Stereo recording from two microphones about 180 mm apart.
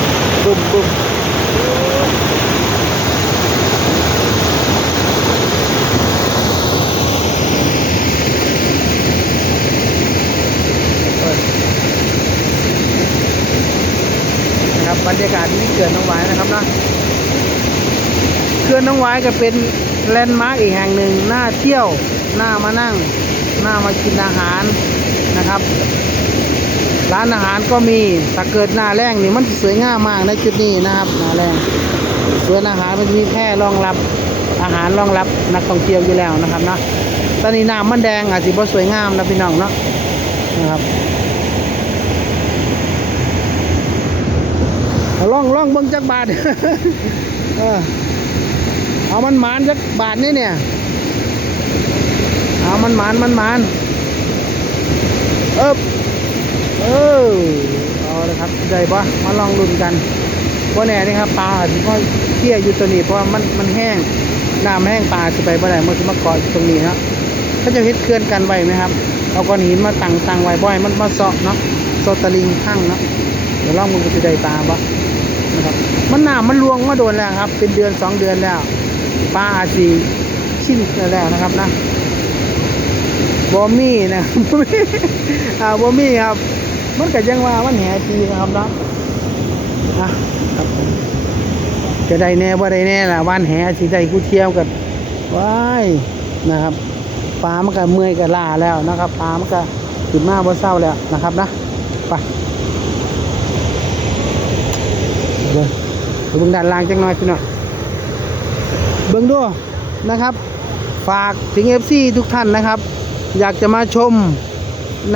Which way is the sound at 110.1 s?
25° right (ahead or behind).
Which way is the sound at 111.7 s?
5° right (ahead or behind).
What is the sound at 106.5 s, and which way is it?
Speech, 20° right (ahead or behind).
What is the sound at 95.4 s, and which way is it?
Speech, 30° right (ahead or behind).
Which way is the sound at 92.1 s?
10° right (ahead or behind).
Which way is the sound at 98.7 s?
Centre (ahead or behind).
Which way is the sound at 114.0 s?
5° left (ahead or behind).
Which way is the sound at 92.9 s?
Centre (ahead or behind).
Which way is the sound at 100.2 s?
15° right (ahead or behind).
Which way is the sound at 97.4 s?
25° right (ahead or behind).